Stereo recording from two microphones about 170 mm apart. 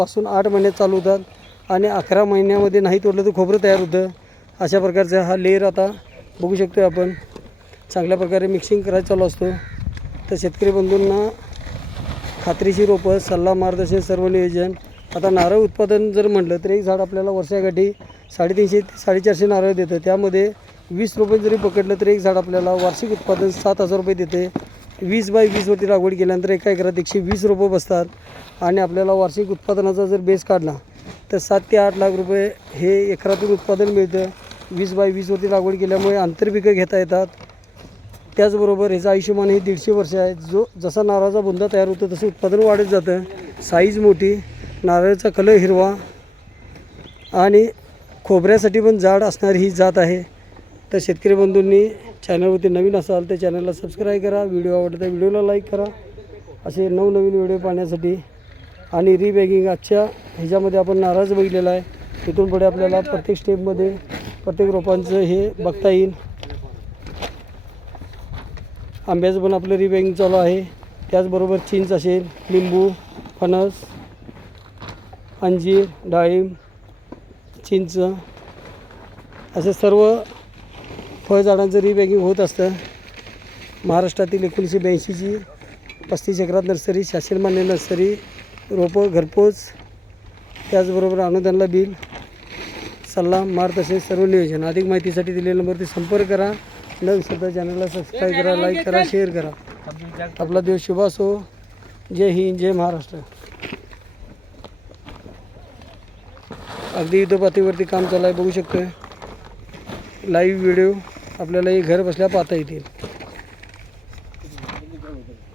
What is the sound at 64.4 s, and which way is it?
Speech, 10° right (ahead or behind).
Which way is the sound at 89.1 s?
15° left (ahead or behind).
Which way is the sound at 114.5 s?
40° left (ahead or behind).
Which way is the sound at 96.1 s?
5° left (ahead or behind).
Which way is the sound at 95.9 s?
30° left (ahead or behind).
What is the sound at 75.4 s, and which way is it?
Speech, 10° right (ahead or behind).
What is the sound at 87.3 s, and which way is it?
Speech, 65° left (ahead or behind).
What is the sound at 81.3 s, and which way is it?
Speech, 25° left (ahead or behind).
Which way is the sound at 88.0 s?
60° left (ahead or behind).